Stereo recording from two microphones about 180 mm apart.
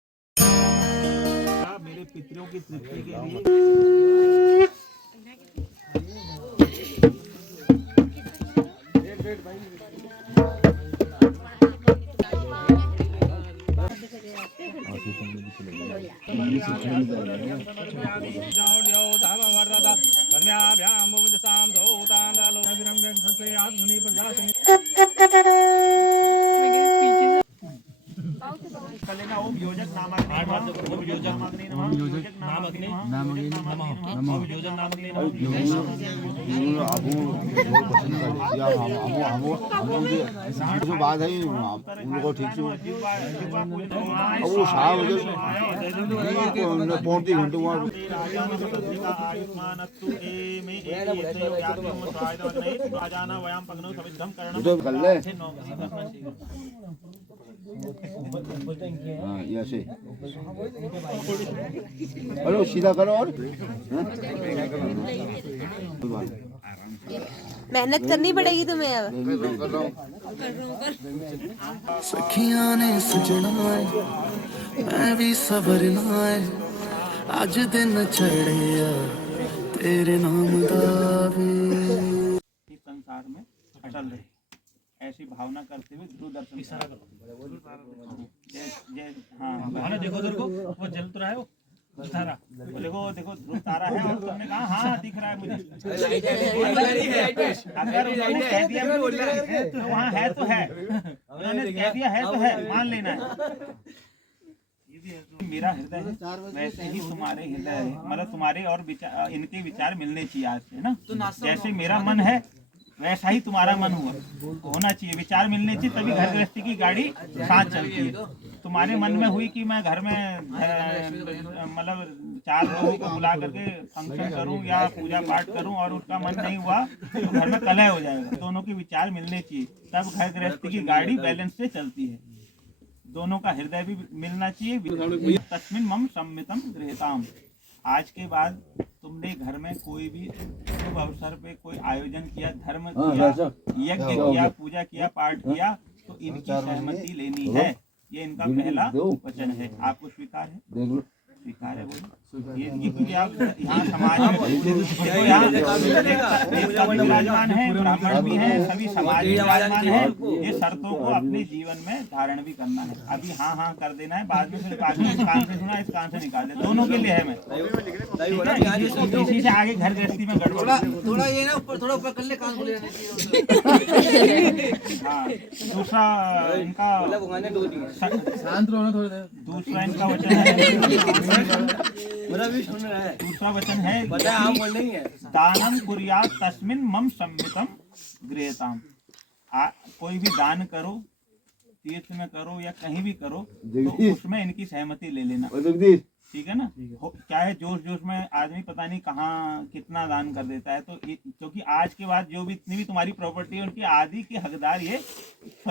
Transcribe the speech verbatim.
मेरे पितरों की तृप्ति के लिए ओम योजक नामाग्नि ओम योजक नामाग्नि ओम योजक नामाग्नि नामाग्नि नमः ओम योजक नामाग्नि नमः आपको बहुत पसंद कर दिया हम हम हम हम जो बात है उन लोगों ठीक से वो साहब जो पौंती घंटे हुआ तो कर ले हाँ ये से हेलो सीधा करो और मेहनत करनी पड़ेगी तुम्हें अब सखियां ने सजना मैं भी सवरना है आज दिन चढ़े तेरे नाम दा वे संसार में अटल रहे ऐसी भावना करते हुए गुरु दर्शन इशारा करो जय जय हाँ भावना देखो उधर को वो जल तो रहा है वो तारा देखो देखो ध्रुव तारा है और तुमने कहा हाँ दिख रहा है मुझे अगर उन्होंने कह दिया तो वहाँ है तो है उन्होंने कह दिया है तो है मान लेना है मेरा हृदय है वैसे ही तुम्हारे हृदय है मतलब तुम्हारे और विचार इनके विचार मिलने चाहिए आज से ना जैसे मेरा मन है वैसा ही तुम्हारा मन हुआ होना चाहिए विचार मिलने चाहिए तभी घर गृहस्थी की गाड़ी साथ चलती है तुम्हारे मन में हुई कि मैं घर में मतलब चार लोगों को बुला करके फंक्शन करूं या पूजा पाठ करूं और उसका मन नहीं हुआ तो घर में कलह हो जाएगा दोनों के विचार मिलने चाहिए तब घर गृहस्थी की गाड़ी बैलेंस से चलती है दोनों का हृदय भी मिलना चाहिए तस्मिन् मम सम्मितम गृहीताम आज के बाद तुमने घर में कोई भी शुभ अवसर पे कोई आयोजन किया धर्म किया यज्ञ किया पूजा किया पाठ किया तो इनकी सहमति लेनी है ये इनका पहला वचन है आपको स्वीकार है स्वीकार है बोलो ये क्योंकि आप यहाँ समाज में विराजमान है ब्राह्मण भी है सभी समाज विराजमान है ये शर्तों को अपने जीवन में धारण भी करना है अभी हाँ हाँ कर देना है बाद में फिर कान से सुना इस कान से निकाल दे दोनों के लिए है मैं इसी से आगे घर गृहस्थी में गड़बड़ थोड़ा ये ना ऊपर थोड़ा ऊपर कर ले कान बोले हाँ दूसरा इनका शांत रहो ना थोड़ा दूसरा इनका वचन है दूसरा वचन है दानम कुर्यात तस्मिन् मम सम्मितम गृहीताम कोई भी दान करो तीर्थ में करो या कहीं भी करो तो उसमें इनकी सहमति ले लेना ठीक है ना चाहे जोश जोश में आदमी पता नहीं कहाँ कितना दान कर देता है तो क्योंकि आज के बाद जो भी इतनी भी तुम्हारी प्रॉपर्टी है उनकी आदि के हकदार ये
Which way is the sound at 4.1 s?
50° left (ahead or behind).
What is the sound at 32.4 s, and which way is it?
Speech, 55° left (ahead or behind).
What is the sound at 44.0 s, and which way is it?
Speech, 60° left (ahead or behind).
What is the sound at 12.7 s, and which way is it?
Music, 30° right (ahead or behind).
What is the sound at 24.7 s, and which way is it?
Music, 45° left (ahead or behind).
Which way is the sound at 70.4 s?
70° left (ahead or behind).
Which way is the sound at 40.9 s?
15° right (ahead or behind).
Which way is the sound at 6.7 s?
65° left (ahead or behind).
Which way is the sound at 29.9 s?
50° left (ahead or behind).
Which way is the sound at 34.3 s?
50° left (ahead or behind).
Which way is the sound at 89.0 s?
45° left (ahead or behind).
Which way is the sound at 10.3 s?
25° left (ahead or behind).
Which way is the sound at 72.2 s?
Centre (ahead or behind).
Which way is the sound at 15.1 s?
55° left (ahead or behind).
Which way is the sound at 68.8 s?
30° left (ahead or behind).